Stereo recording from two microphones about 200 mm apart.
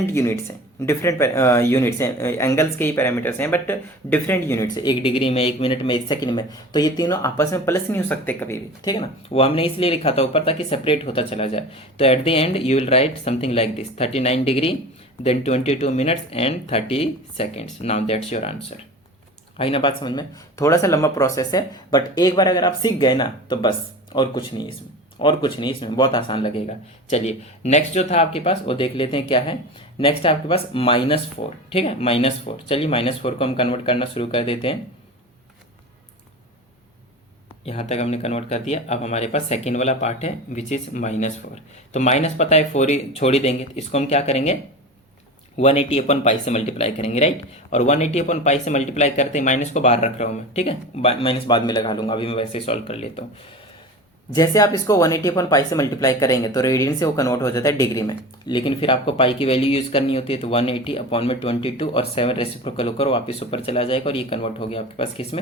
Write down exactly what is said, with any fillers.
Units हैं, different units हैं, angles के ही पैरामीटर्स हैं बट डिफरेंट यूनिट्स, एक डिग्री में, एक मिनट में, एक सेकंड में, तो ये तीनों आपस में प्लस नहीं हो सकते कभी भी, ठीक है ना। वो हमने इसलिए लिखा था ऊपर ताकि सेपरेट होता चला जाए। तो at the end you will write something like this, thirty nine degree then twenty two minutes and thirty seconds. Now that's your answer. आई ना बात समझ में? थोड़ा सा लंबा प्रोसेस है बट एक बार अगर आप सीख गए ना तो बस, और कुछ नहीं इसमें, और कुछ नहीं इसमें, बहुत आसान लगेगा। चलिए नेक्स्ट जो था आपके पास वो देख लेते हैं क्या है। नेक्स्ट आपके पास माइनस फोर, ठीक है, माइनस फोर। चलिए माइनस फोर को हम कन्वर्ट करना शुरू कर देते हैं। यहाँ तक हमने कन्वर्ट कर दिया। अब हमारे पास सेकेंड वाला पार्ट है विच इज माइनस फोर। तो माइनस पता है फोर ही छोड़ ही देंगे, तो इसको हम क्या करेंगे, वन एटी अपन पाई से मल्टीप्लाई करेंगे, राइट। और वन एटी अपन पाई से मल्टीप्लाई करते हैं, माइनस को बाहर रख रहा हूँ मैं, ठीक है, माइनस बाद में लगा लूंगा, अभी मैं वैसे ही सॉल्व कर लेता हूँ। जैसे आप इसको वन एटी अपन पाई से मल्टीप्लाई करेंगे तो रेडियन से वो कन्वर्ट हो जाता है डिग्री में, लेकिन फिर आपको पाई की वैल्यू यूज करनी होती है। तो वन एटी अपॉन में ट्वेंटी टू और सेवन रेसिप्रोकल होकर वापस ऊपर चला जाएगा और ये कन्वर्ट हो गया आपके पास किस में,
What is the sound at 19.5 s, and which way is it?
Speech, 25° left (ahead or behind).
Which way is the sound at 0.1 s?
15° left (ahead or behind).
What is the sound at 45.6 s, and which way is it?
Speech, 30° left (ahead or behind).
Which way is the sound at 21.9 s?
20° left (ahead or behind).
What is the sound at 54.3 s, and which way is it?
Speech, 20° left (ahead or behind).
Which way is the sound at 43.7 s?
35° left (ahead or behind).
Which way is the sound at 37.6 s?
30° left (ahead or behind).